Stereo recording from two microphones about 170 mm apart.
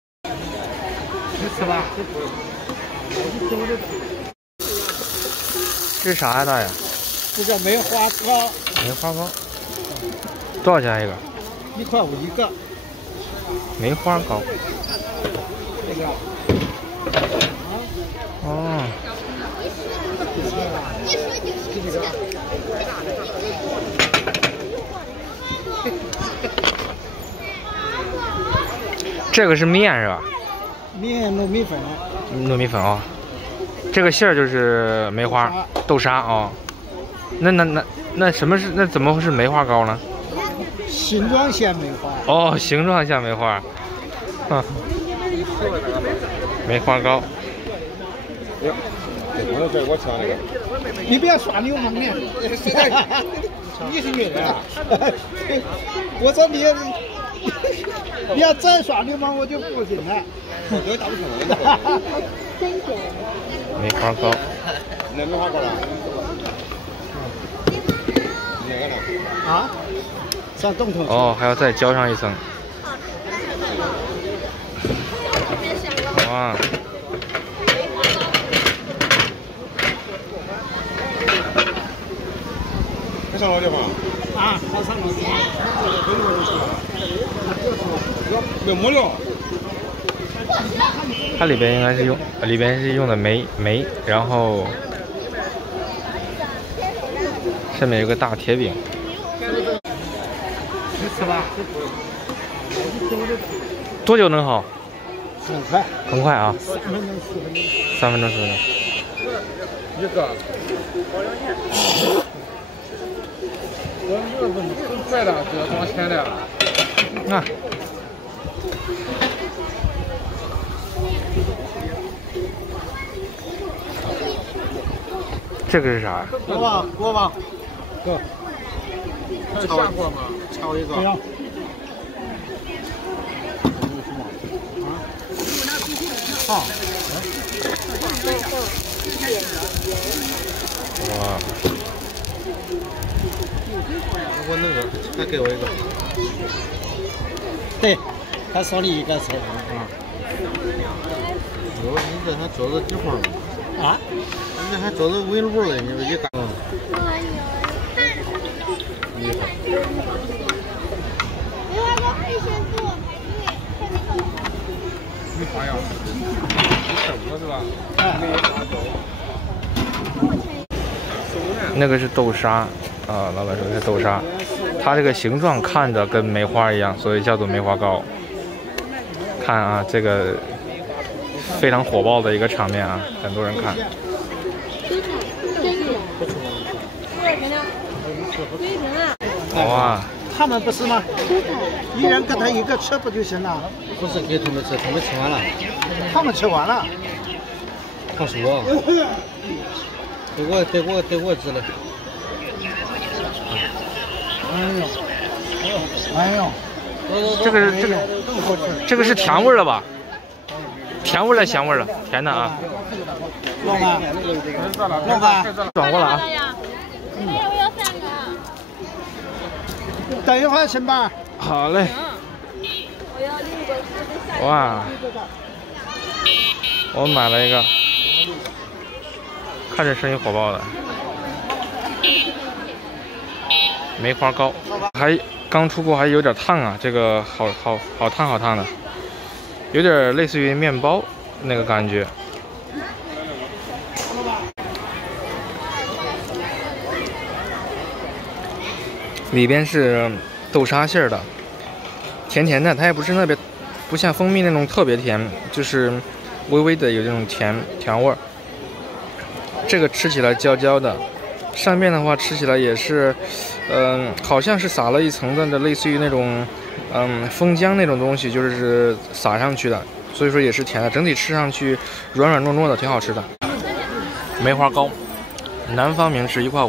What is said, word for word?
吃吧。这是啥呀，大爷？这叫梅花糕。梅花糕。多少钱一个？一块五一个。梅花糕。这个。哦。这个。这个是面是吧？面糯米粉。糯米粉啊、哦，这个馅儿就是梅花豆沙啊、哦。那那那那什么是那怎么会是梅花糕呢？形状像梅花。哦，形状像梅花。啊。梅花糕。哟，这朋友在我抢那个。你不要耍流氓呢！你是女人啊？我说你。你要再耍流氓，我就报警了。我觉得打不成了。梅花糕。那梅花糕了？哪个呢？啊？上洞头。哦，还要再浇上一层。哇！还上老地方？啊，还上老地方。有木料，它里边应该是用，里边是用的煤煤，然后上面有个大铁饼。吃吧。多久能好？很快。很快啊。三分钟四分钟。三分钟四分钟。一个。我这个很快的，这多少钱的？啊。这个是啥？锅巴，锅巴，哥，还有下锅吗？炒一个。对呀。啊。哇！我那个，再给我一个。对，他少你一个菜啊。哟，你这还做着几块了？啊？你还做着围炉嘞？你说一干。厉害。梅花糕可以先做，梅花呀，什么是吧？梅花糕。那个是豆沙啊，老板说是豆沙，它这个形状看着跟梅花一样，所以叫做梅花糕。看啊，这个非常火爆的一个场面啊，很多人看。哇！他们不是吗？一人给他一个吃不就行了？不是给他们吃，他们吃完了。他们吃完了。他说。给我给我给我吃了。哎呦，哎呦，这个是这个这个是甜味了吧？甜味了，咸味了，甜的啊。老板，老板，转过来啊。嗯。我要三个。等一会儿行吧。好嘞。我要六个。哇！我买了一个。看着生意火爆的梅花糕，还刚出锅，还有点烫啊！这个好好好烫好烫的，有点类似于面包那个感觉。里边是豆沙馅的，甜甜的，它也不是特别，不像蜂蜜那种特别甜，就是微微的有这种甜甜味儿。这个吃起来焦焦的，上面的话吃起来也是，嗯、呃，好像是撒了一层的，类似于那种，嗯，枫浆那种东西，就是撒上去的，所以说也是甜的，整体吃上去软软糯糯的，挺好吃的。梅花糕，南方名吃一块五。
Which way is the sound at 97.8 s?
Centre (ahead or behind).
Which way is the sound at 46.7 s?
Centre (ahead or behind).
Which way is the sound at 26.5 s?
30° left (ahead or behind).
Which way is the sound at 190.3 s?
20° left (ahead or behind).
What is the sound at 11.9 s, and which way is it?
Speech, 55° left (ahead or behind).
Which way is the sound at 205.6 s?
55° left (ahead or behind).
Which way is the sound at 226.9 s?
15° left (ahead or behind).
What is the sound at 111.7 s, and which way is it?
Speech, 30° left (ahead or behind).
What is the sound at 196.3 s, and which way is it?
Speech, 15° left (ahead or behind).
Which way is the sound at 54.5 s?
50° left (ahead or behind).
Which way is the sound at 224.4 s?
10° left (ahead or behind).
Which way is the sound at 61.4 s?
30° left (ahead or behind).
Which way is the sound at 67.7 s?
30° left (ahead or behind).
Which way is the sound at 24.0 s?
Centre (ahead or behind).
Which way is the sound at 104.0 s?
5° left (ahead or behind).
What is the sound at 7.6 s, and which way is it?
Speech, 50° left (ahead or behind).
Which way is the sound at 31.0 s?
45° left (ahead or behind).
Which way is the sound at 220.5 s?
20° left (ahead or behind).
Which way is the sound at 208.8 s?
Centre (ahead or behind).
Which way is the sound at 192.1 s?
20° left (ahead or behind).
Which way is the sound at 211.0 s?
5° right (ahead or behind).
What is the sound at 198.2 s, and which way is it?
Speech, 50° right (ahead or behind).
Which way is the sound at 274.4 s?
Centre (ahead or behind).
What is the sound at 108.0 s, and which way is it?
Speech, 10° right (ahead or behind).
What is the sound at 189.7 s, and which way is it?
Speech, centre (ahead or behind).